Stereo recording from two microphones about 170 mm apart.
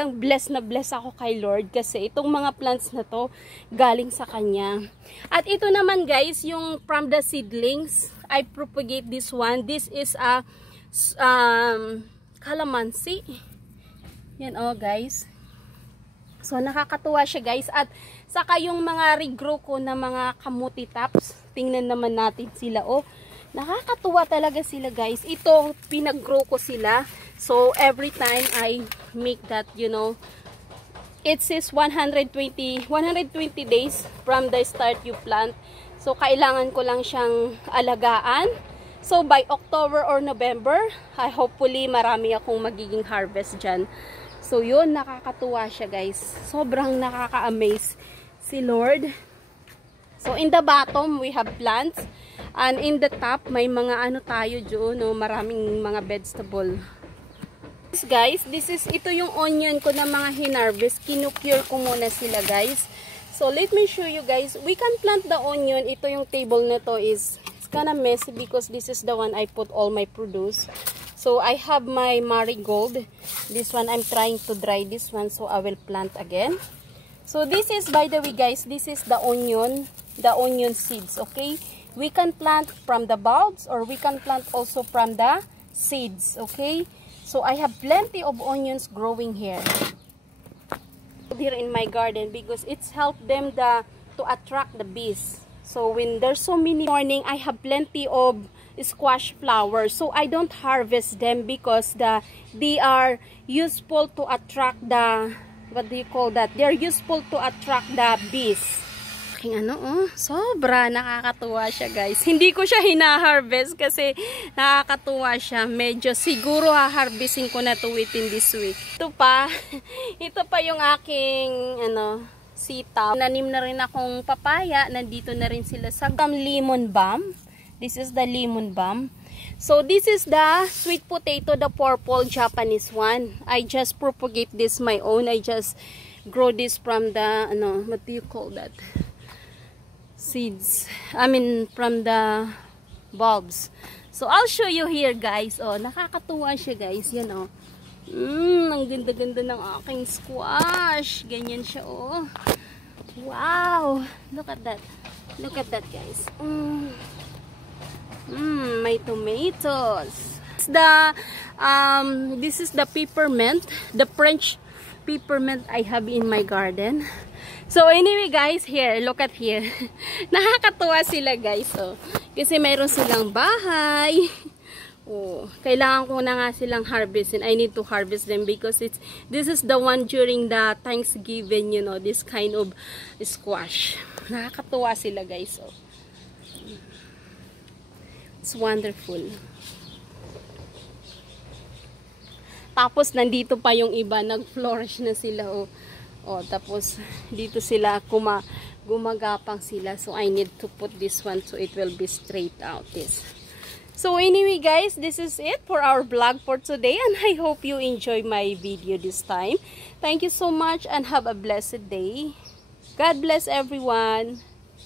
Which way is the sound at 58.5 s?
20° right (ahead or behind).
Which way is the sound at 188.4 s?
10° right (ahead or behind).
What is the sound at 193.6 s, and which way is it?
Speech, 35° right (ahead or behind).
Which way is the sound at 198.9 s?
10° left (ahead or behind).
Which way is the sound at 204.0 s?
Centre (ahead or behind).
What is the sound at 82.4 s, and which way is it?
Speech, 15° right (ahead or behind).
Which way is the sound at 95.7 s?
15° left (ahead or behind).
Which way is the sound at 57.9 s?
5° right (ahead or behind).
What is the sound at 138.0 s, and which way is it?
Speech, 20° right (ahead or behind).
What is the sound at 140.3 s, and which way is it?
Speech, 5° left (ahead or behind).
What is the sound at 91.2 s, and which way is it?
Speech, 15° left (ahead or behind).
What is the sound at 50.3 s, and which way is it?
A woman's voice, 10° right (ahead or behind).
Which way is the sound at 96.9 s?
5° left (ahead or behind).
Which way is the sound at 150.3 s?
5° left (ahead or behind).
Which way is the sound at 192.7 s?
5° left (ahead or behind).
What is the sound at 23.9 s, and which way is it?
A woman's voice, 10° left (ahead or behind).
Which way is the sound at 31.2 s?
5° right (ahead or behind).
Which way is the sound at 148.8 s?
40° left (ahead or behind).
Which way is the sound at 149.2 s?
25° left (ahead or behind).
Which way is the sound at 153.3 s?
5° left (ahead or behind).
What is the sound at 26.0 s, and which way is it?
A woman's voice, 10° right (ahead or behind).